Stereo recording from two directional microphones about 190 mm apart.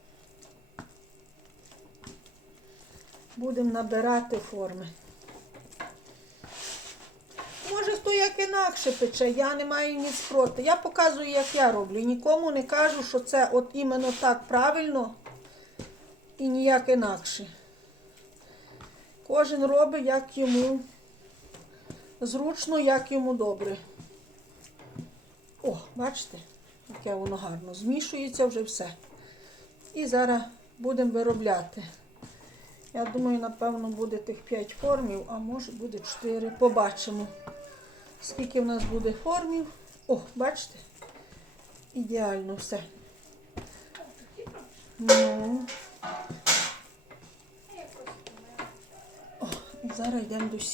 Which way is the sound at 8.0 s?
15° right (ahead or behind).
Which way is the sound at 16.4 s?
25° right (ahead or behind).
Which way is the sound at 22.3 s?
20° right (ahead or behind).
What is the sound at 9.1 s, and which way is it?
Speech, 25° right (ahead or behind).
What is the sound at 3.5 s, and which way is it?
Speech, 15° right (ahead or behind).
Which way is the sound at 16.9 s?
25° right (ahead or behind).